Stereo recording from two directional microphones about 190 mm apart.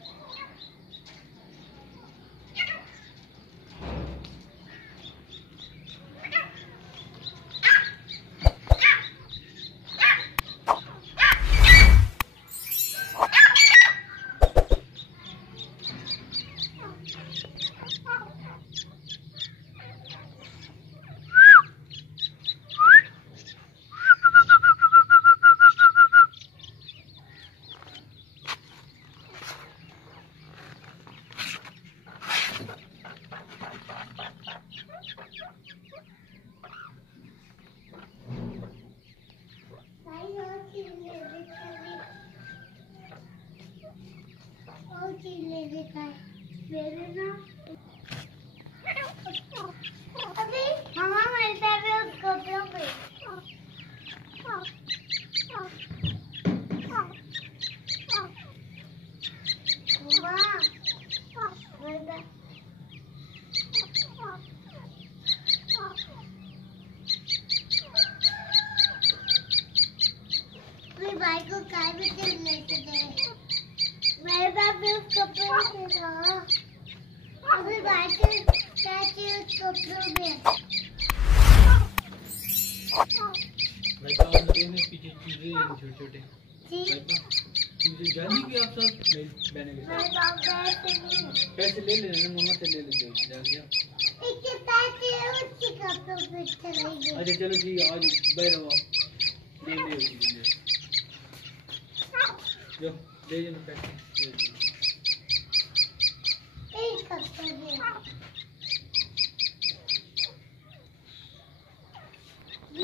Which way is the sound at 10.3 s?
Centre (ahead or behind).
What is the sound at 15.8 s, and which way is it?
Music, 15° right (ahead or behind).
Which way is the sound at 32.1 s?
15° left (ahead or behind).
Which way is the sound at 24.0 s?
5° left (ahead or behind).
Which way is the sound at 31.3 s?
5° right (ahead or behind).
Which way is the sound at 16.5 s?
25° right (ahead or behind).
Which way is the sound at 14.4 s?
Centre (ahead or behind).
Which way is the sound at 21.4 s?
5° left (ahead or behind).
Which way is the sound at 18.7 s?
25° right (ahead or behind).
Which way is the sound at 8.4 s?
Centre (ahead or behind).